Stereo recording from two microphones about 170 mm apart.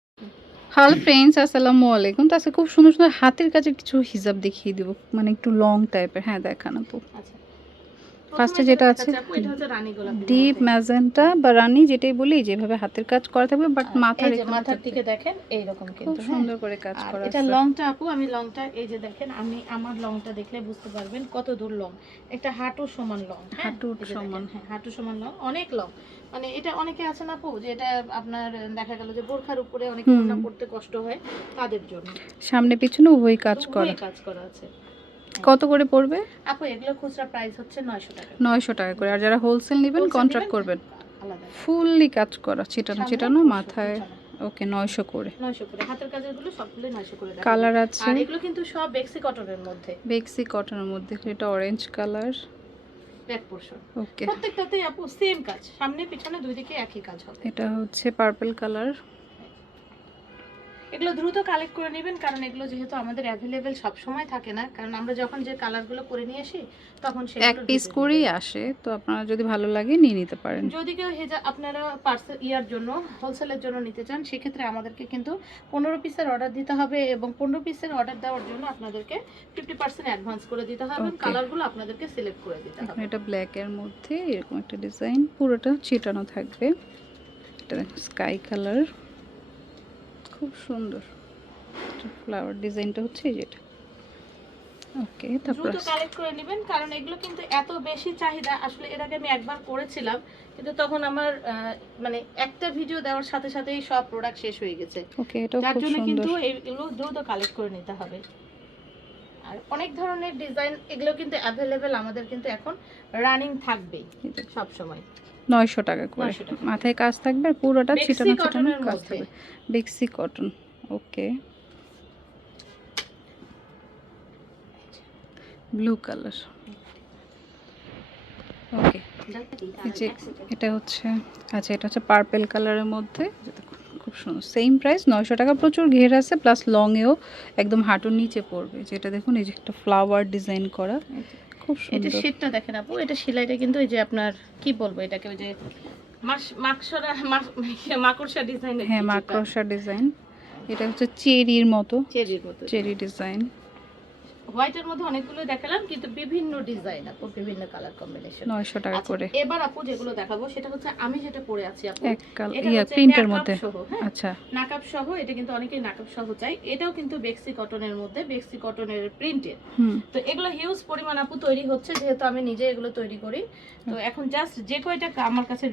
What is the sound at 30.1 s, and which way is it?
A woman's voice, 5° right (ahead or behind).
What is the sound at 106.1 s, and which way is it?
A woman's voice, 5° right (ahead or behind).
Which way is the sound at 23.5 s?
10° left (ahead or behind).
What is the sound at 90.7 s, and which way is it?
Speech, 10° left (ahead or behind).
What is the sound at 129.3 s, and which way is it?
A woman's voice, centre (ahead or behind).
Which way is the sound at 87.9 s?
5° right (ahead or behind).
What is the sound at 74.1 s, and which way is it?
A woman's voice, centre (ahead or behind).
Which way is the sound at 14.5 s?
30° right (ahead or behind).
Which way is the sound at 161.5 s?
10° right (ahead or behind).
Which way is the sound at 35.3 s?
10° right (ahead or behind).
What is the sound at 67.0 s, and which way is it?
A woman's voice, 5° left (ahead or behind).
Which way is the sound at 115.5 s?
Centre (ahead or behind).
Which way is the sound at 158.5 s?
5° left (ahead or behind).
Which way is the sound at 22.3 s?
5° right (ahead or behind).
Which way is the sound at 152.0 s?
15° left (ahead or behind).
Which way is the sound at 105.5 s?
10° left (ahead or behind).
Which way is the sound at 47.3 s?
5° right (ahead or behind).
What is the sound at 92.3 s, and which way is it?
A woman's voice, centre (ahead or behind).